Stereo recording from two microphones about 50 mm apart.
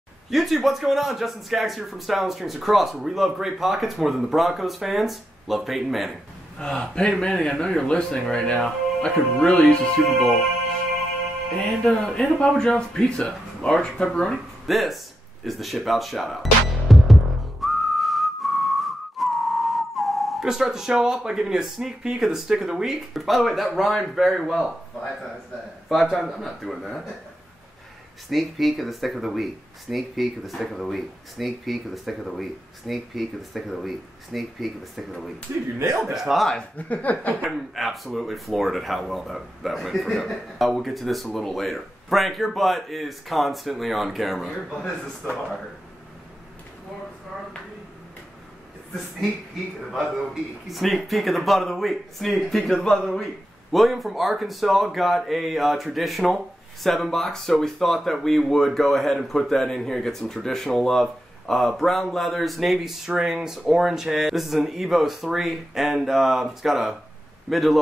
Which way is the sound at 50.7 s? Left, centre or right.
Centre.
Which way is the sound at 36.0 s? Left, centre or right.
Centre.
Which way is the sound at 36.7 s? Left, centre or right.
Left.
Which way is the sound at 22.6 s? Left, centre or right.
Centre.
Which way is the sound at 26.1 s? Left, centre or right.
Centre.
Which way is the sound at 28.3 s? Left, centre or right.
Centre.